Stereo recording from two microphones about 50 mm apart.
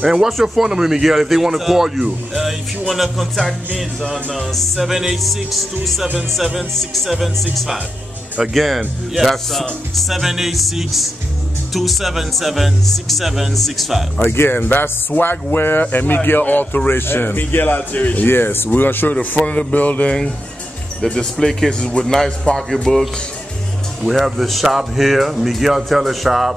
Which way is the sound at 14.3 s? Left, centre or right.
Left.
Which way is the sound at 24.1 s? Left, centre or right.
Centre.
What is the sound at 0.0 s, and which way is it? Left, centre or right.
Speech, centre.